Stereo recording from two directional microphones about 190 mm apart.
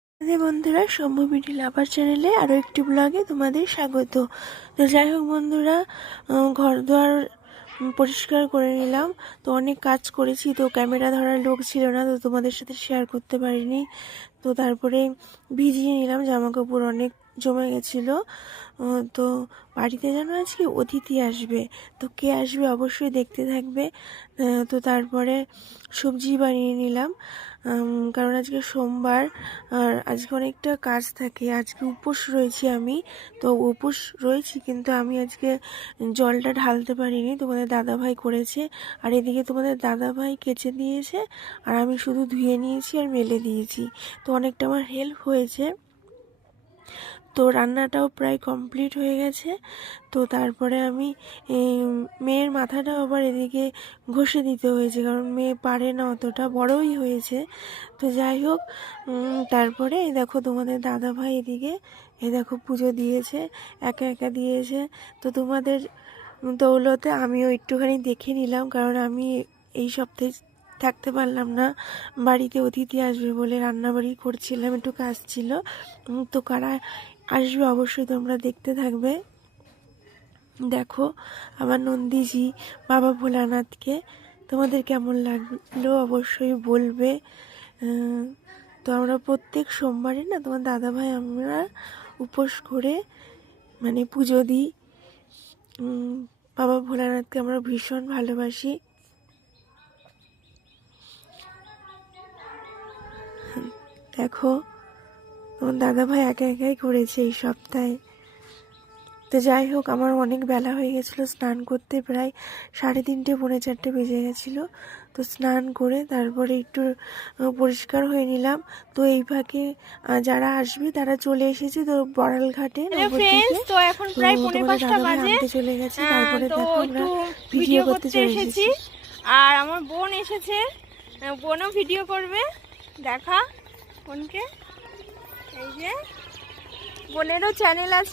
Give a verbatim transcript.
বন্ধুরা, শম্ভু বিউটি লাভার চ্যানেলে আরও একটি ব্লগে তোমাদের স্বাগত। তো যাই হোক বন্ধুরা, ঘর দুয়ার পরিষ্কার করে নিলাম। তো অনেক কাজ করেছি, তো ক্যামেরা ধরার লোক ছিল না, তো তোমাদের সাথে শেয়ার করতে পারিনি। তো তারপরে ভিজিয়ে নিলাম, জামা কাপড় অনেক জমে গেছিলো। তো বাড়িতে যেন আজকে অতিথি আসবে, তো কে আসবে অবশ্যই দেখতে থাকবে। তো তারপরে সবজি বানিয়ে নিলাম, কারণ আজকে সোমবার আর আজকে অনেকটা কাজ থাকে। আজকে উপোস রয়েছি আমি, তো উপোস রয়েছি কিন্তু আমি আজকে জলটা ঢালতে পারিনি, তোমাদের দাদাভাই করেছে। আর এদিকে তোমাদের দাদাভাই কেচে দিয়েছে, আর আমি শুধু ধুয়ে নিয়েছি আর মেলে দিয়েছি। তো অনেকটা আমার হেল্প হয়েছে। তো রান্নাটাও প্রায় কমপ্লিট হয়ে গেছে। তো তারপরে আমি মেয়ের মাথাটাও আবার এদিকে ঘষে দিতে হয়েছে, কারণ মেয়ে পারে না, অতটা বড়ই হয়েছে। তো যাই হোক, তারপরে দেখো তোমাদের দাদাভাই এদিকে এ দেখো পুজো দিয়েছে, একা একা দিয়েছে। তো তোমাদের দৌলতে আমিও একটুখানি দেখে নিলাম, কারণ আমি এই সপ্তাহে থাকতে পারলাম না, বাড়িতে অতিথি আসবে বলে রান্নাবাড়ি করছিলাম, একটু কাজ ছিল। তো কারা আসবে অবশ্যই তোমরা দেখতে থাকবে। দেখো আমার নন্দীজি বাবা ভোলানাথকে, তোমাদের কেমন লাগলো অবশ্যই বলবে। তো আমরা প্রত্যেক সোমবারে না তোমার দাদাভাই আমরা উপোস করে মানে পুজো দিই। বাবা ভোলানাথকে আমরা ভীষণ ভালোবাসি। দেখো তোমার দাদাভাই একা একাই করেছে এই সপ্তাহে। তো যাই হোক, আমার অনেক বেলা হয়ে গেছিলো স্নান করতে, প্রায় সাড়ে তিনটে পৌনে চারটে বেজে গেছিলো। তো স্নান করে তারপরে একটু পরিষ্কার হয়ে নিলাম। তো এই ফাঁকে যারা আসবে তারা চলে এসেছে, তো বড়াল ঘাটে তো এখন প্রায় পৌনে পাঁচটা বাজে চলে গেছে। তারপরে দেখো আমরা ভিডিও করতে চলে এসেছি, আর আমার বোন এসেছে, বোনও ভিডিও করবে। দেখা বোনকে, এই যে বোনেরও চ্যানেল আছে।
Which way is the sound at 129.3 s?
10° left (ahead or behind).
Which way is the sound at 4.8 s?
30° right (ahead or behind).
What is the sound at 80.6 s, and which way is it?
A woman's voice, 25° right (ahead or behind).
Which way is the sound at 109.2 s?
15° right (ahead or behind).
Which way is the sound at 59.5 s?
30° right (ahead or behind).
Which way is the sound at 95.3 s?
15° right (ahead or behind).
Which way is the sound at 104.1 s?
20° right (ahead or behind).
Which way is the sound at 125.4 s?
15° right (ahead or behind).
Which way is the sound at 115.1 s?
15° right (ahead or behind).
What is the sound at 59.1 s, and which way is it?
Speech, 15° right (ahead or behind).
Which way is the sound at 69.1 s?
25° right (ahead or behind).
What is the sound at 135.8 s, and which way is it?
Speech, centre (ahead or behind).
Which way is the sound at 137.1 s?
15° left (ahead or behind).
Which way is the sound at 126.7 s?
20° right (ahead or behind).